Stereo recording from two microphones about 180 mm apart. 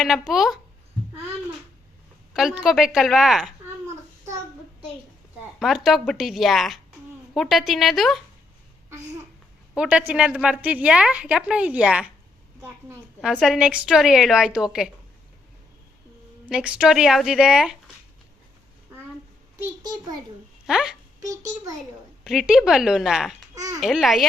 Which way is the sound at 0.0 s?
Centre (ahead or behind).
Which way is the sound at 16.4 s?
5° right (ahead or behind).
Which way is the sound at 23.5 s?
20° right (ahead or behind).